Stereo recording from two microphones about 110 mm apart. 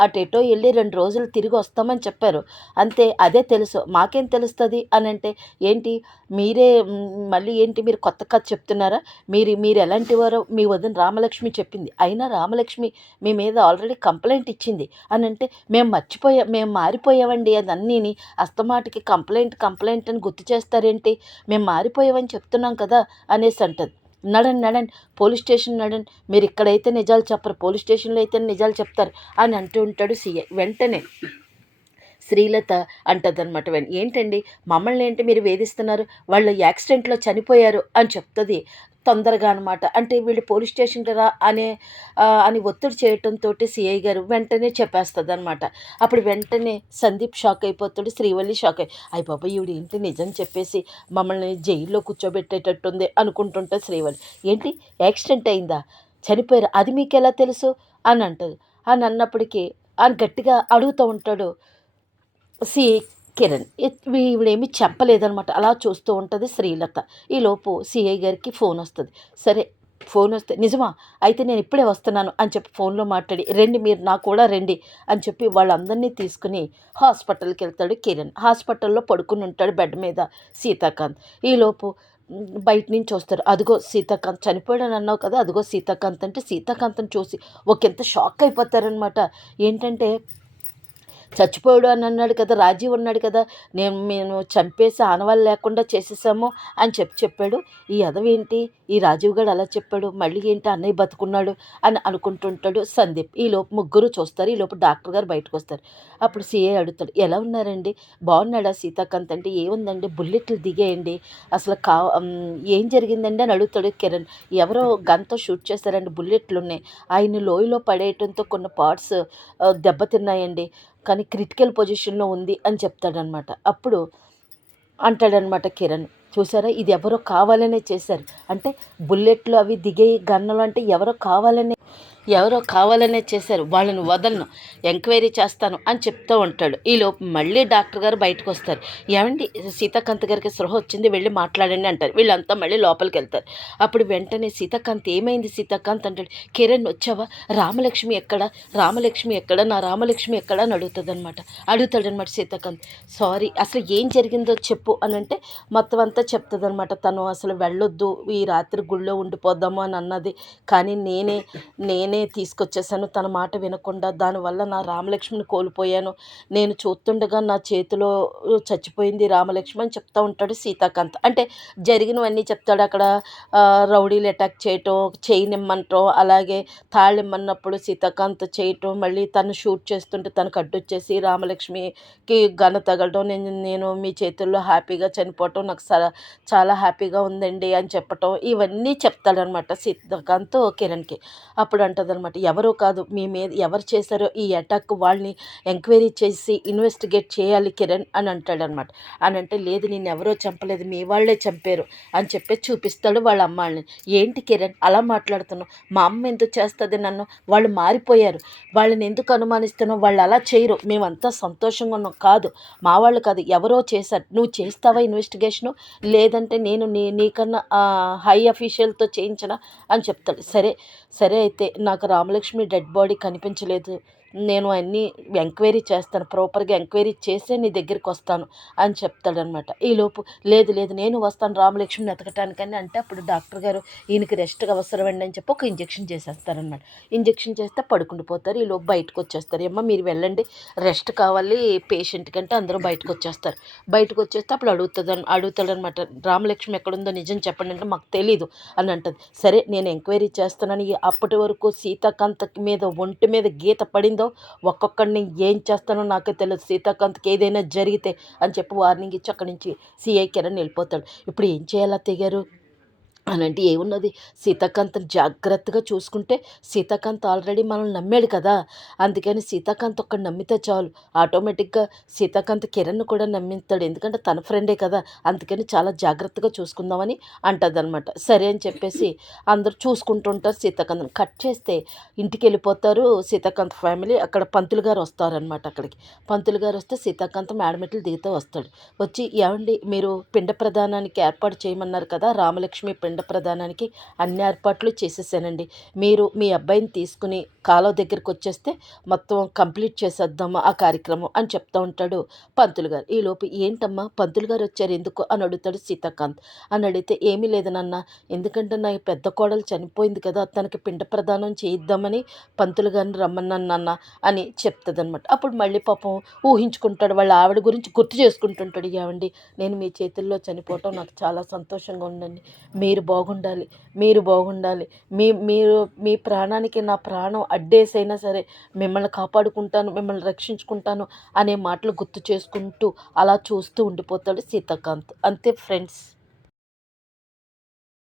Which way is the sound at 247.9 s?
5° right (ahead or behind).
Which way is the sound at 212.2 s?
10° right (ahead or behind).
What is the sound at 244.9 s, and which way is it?
Speech, centre (ahead or behind).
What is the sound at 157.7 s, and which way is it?
A woman's voice, centre (ahead or behind).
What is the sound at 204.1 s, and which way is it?
Speech, 15° right (ahead or behind).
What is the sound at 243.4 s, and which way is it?
Speech, 15° left (ahead or behind).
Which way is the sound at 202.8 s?
Centre (ahead or behind).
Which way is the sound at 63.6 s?
5° right (ahead or behind).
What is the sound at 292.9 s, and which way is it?
Speech, centre (ahead or behind).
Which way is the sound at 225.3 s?
10° right (ahead or behind).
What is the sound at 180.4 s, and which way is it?
A woman's voice, 5° right (ahead or behind).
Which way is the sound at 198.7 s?
15° right (ahead or behind).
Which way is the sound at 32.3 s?
15° right (ahead or behind).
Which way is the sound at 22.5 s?
5° right (ahead or behind).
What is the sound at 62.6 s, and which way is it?
A woman's voice, 15° right (ahead or behind).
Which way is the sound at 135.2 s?
10° right (ahead or behind).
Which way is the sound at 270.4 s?
Centre (ahead or behind).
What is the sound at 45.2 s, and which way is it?
A woman's voice, 10° right (ahead or behind).